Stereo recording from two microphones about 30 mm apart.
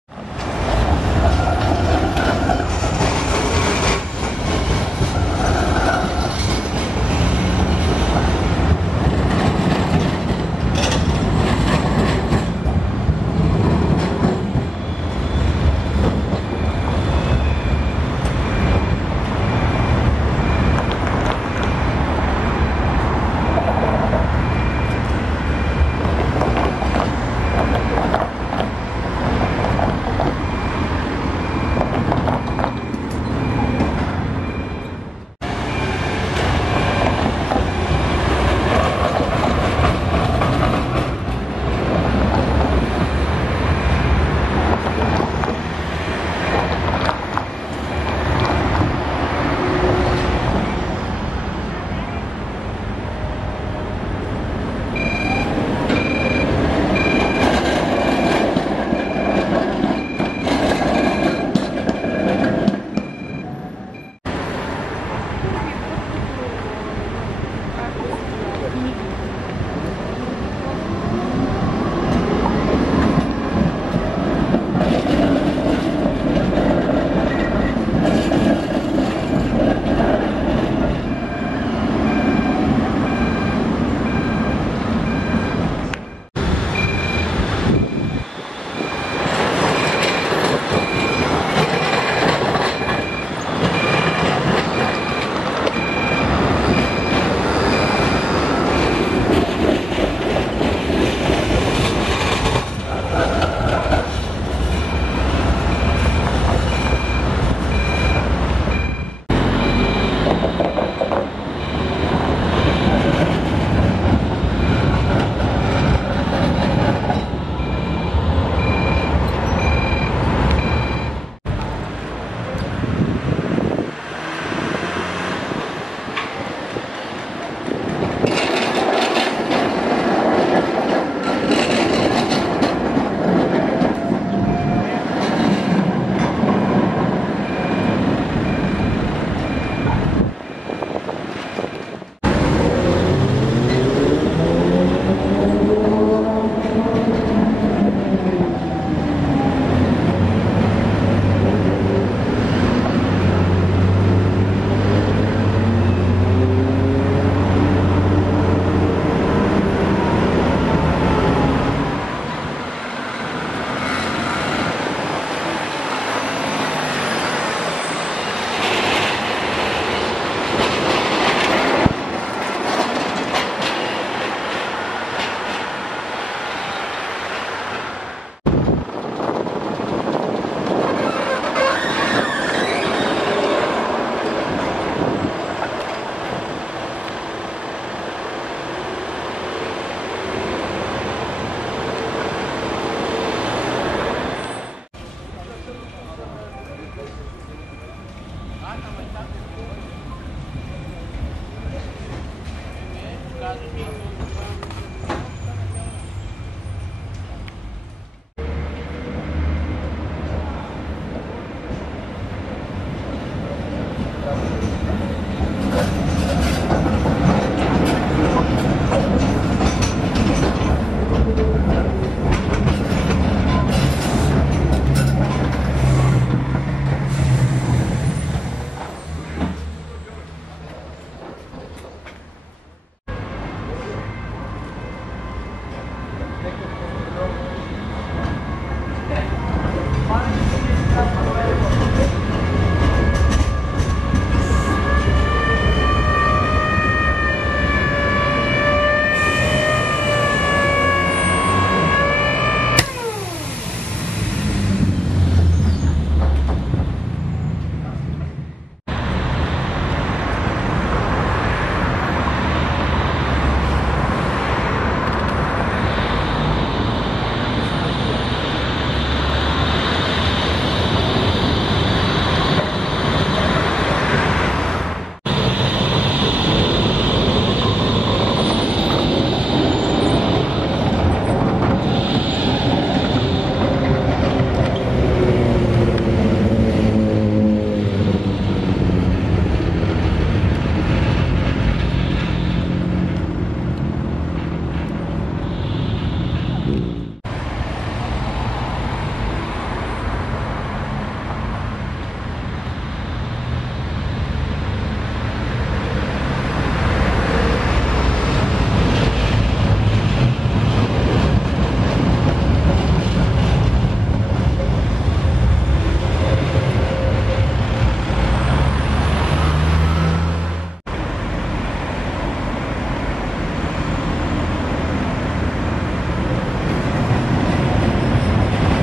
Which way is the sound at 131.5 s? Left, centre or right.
Left.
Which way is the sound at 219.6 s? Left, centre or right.
Centre.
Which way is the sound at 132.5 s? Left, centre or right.
Centre.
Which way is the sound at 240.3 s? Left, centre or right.
Centre.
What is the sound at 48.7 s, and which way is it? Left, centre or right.
Vehicle, centre.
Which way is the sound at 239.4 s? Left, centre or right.
Centre.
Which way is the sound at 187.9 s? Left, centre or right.
Right.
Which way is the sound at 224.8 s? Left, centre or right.
Centre.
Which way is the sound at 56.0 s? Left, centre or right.
Centre.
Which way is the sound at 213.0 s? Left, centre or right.
Centre.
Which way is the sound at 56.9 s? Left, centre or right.
Centre.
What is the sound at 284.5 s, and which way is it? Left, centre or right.
Vehicle, right.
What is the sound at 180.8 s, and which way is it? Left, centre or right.
Chicken, left.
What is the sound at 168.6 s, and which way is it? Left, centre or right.
Train, centre.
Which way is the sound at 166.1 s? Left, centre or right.
Right.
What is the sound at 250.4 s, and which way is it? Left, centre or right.
Civil defense siren, left.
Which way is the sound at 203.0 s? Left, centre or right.
Right.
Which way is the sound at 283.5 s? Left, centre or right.
Right.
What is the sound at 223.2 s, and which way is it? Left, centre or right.
Vehicle, centre.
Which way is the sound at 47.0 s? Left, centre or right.
Left.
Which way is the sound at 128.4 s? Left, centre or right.
Centre.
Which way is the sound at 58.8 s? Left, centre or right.
Centre.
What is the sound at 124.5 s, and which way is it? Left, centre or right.
Vehicle, centre.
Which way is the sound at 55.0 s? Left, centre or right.
Centre.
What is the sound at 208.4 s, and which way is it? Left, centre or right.
Vehicle, centre.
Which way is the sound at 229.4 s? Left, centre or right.
Centre.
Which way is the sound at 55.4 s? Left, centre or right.
Centre.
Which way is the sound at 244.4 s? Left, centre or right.
Centre.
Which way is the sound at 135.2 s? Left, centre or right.
Right.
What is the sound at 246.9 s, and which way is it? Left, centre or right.
Siren, left.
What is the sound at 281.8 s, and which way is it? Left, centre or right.
Train, right.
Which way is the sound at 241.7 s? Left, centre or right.
Centre.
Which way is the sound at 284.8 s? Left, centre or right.
Centre.